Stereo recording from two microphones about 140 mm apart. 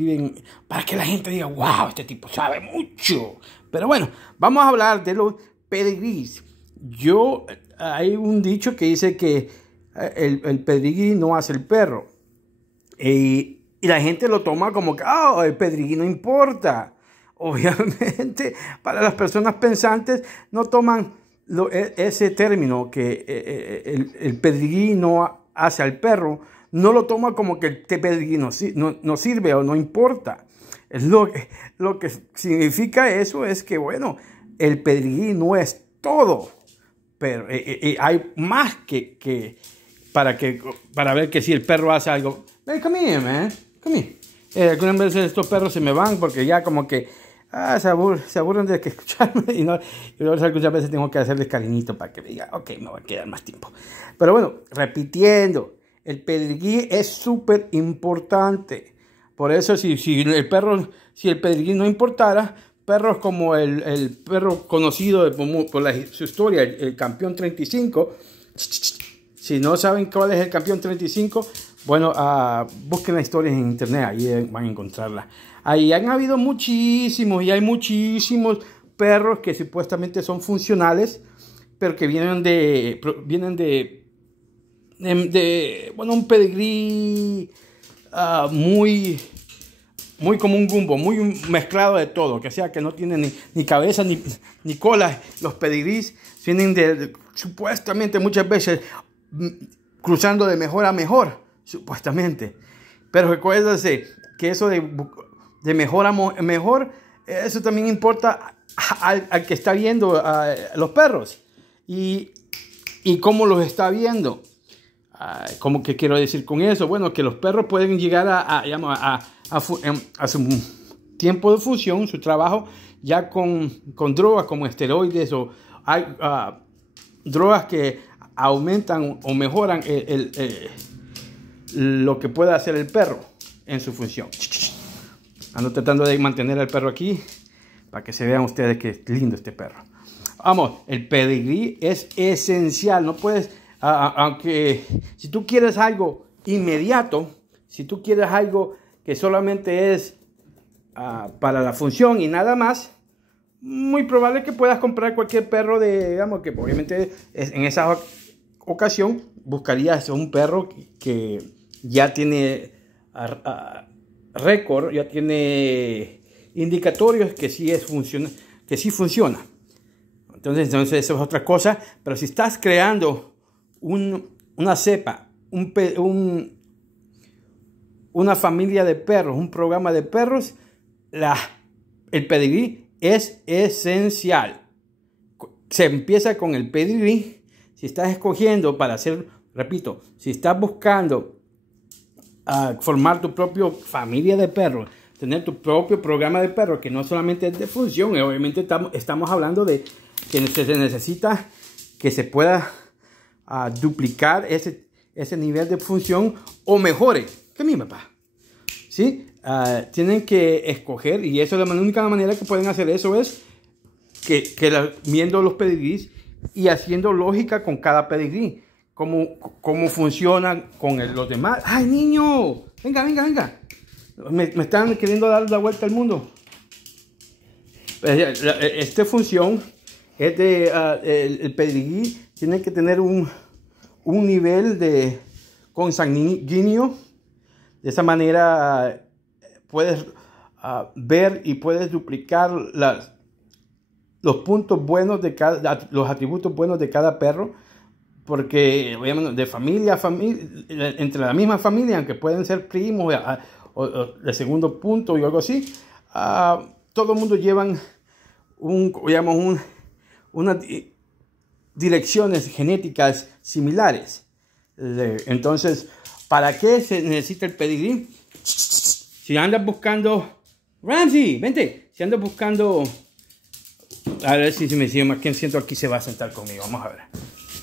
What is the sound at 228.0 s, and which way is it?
Speech, 15° left (ahead or behind).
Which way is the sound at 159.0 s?
5° left (ahead or behind).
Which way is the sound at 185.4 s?
5° left (ahead or behind).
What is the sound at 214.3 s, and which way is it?
Speech, 10° left (ahead or behind).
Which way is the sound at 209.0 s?
10° left (ahead or behind).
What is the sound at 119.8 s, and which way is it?
Speech, 15° left (ahead or behind).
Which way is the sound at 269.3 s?
5° left (ahead or behind).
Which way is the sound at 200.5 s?
10° left (ahead or behind).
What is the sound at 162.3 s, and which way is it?
A man's voice, 10° right (ahead or behind).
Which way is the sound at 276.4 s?
10° left (ahead or behind).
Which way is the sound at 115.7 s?
10° left (ahead or behind).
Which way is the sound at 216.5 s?
Centre (ahead or behind).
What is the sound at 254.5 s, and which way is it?
Speech, 5° left (ahead or behind).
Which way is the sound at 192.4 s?
Centre (ahead or behind).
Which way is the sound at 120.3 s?
Centre (ahead or behind).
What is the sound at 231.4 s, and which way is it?
Speech, 25° left (ahead or behind).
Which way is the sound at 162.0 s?
5° left (ahead or behind).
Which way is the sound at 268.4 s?
20° left (ahead or behind).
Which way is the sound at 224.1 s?
15° left (ahead or behind).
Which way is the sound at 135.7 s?
15° left (ahead or behind).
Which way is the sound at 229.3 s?
20° left (ahead or behind).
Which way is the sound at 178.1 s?
Centre (ahead or behind).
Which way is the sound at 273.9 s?
25° left (ahead or behind).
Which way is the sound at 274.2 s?
5° left (ahead or behind).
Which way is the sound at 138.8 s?
15° left (ahead or behind).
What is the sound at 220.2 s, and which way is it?
Speech, 20° left (ahead or behind).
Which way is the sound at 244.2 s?
10° left (ahead or behind).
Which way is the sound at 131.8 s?
10° left (ahead or behind).